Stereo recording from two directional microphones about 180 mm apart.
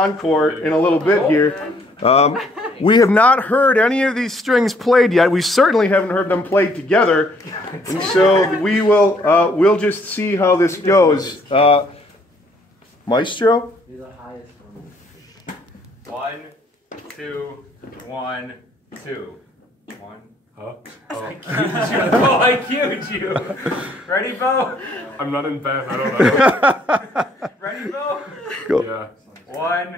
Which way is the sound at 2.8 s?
25° left (ahead or behind).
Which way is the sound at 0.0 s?
Centre (ahead or behind).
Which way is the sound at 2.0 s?
35° left (ahead or behind).